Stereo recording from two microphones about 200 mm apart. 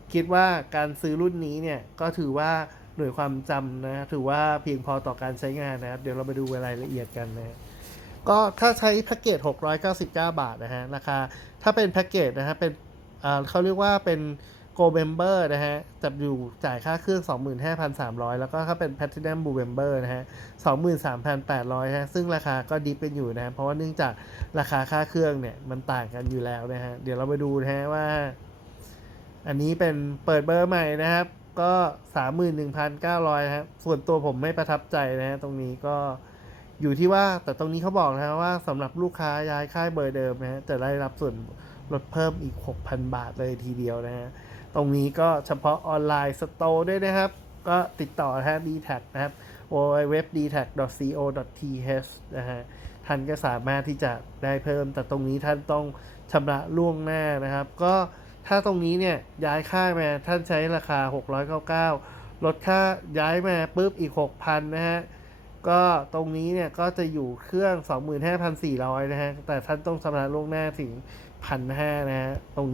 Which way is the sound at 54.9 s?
15° right (ahead or behind).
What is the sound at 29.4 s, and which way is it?
Speech, 15° right (ahead or behind).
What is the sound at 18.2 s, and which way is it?
Speech, 15° right (ahead or behind).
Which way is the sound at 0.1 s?
15° right (ahead or behind).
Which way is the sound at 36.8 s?
15° right (ahead or behind).